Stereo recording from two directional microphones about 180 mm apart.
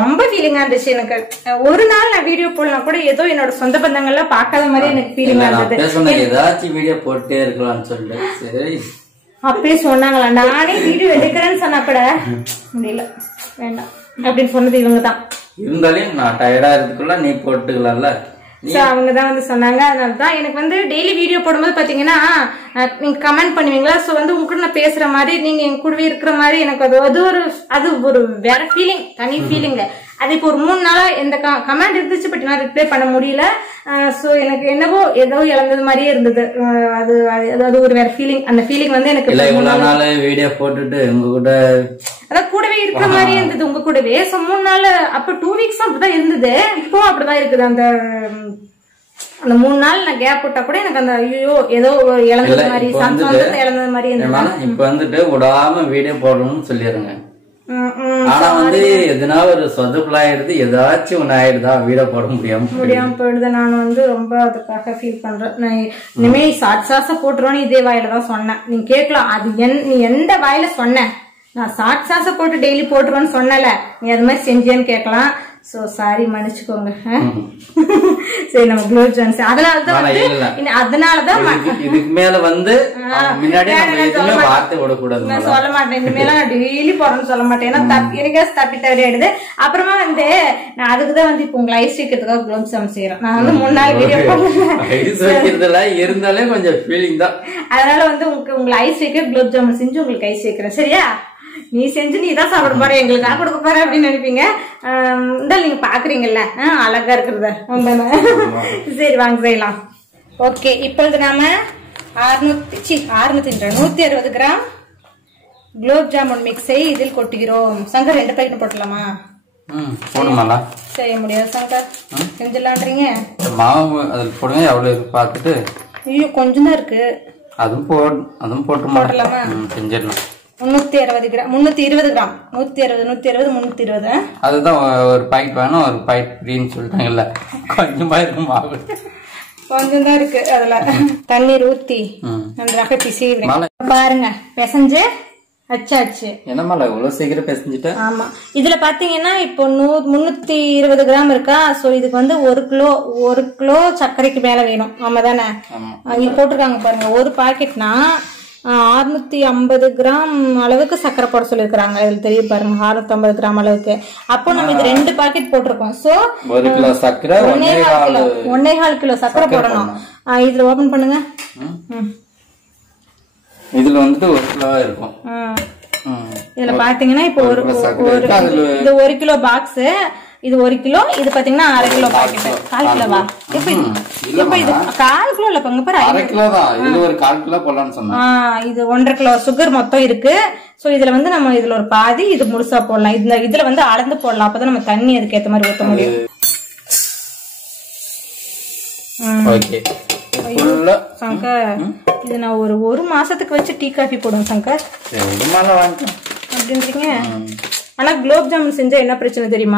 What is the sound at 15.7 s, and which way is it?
Speech, 10° right (ahead or behind).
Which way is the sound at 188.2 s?
5° left (ahead or behind).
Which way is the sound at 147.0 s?
20° left (ahead or behind).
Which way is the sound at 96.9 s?
5° right (ahead or behind).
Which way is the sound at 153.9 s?
25° right (ahead or behind).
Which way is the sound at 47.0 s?
10° left (ahead or behind).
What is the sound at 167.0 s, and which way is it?
Speech, 5° left (ahead or behind).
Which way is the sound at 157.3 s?
35° right (ahead or behind).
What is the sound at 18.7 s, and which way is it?
A woman's voice, 10° left (ahead or behind).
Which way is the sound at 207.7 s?
10° left (ahead or behind).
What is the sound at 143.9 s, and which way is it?
A woman's voice, 20° right (ahead or behind).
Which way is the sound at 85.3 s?
Centre (ahead or behind).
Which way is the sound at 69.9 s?
10° left (ahead or behind).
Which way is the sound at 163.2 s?
30° right (ahead or behind).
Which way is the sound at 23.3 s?
Centre (ahead or behind).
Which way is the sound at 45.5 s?
10° left (ahead or behind).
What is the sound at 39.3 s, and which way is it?
A man's voice, 10° right (ahead or behind).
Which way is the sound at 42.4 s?
5° left (ahead or behind).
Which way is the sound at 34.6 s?
10° left (ahead or behind).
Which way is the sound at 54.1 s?
10° right (ahead or behind).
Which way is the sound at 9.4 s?
10° left (ahead or behind).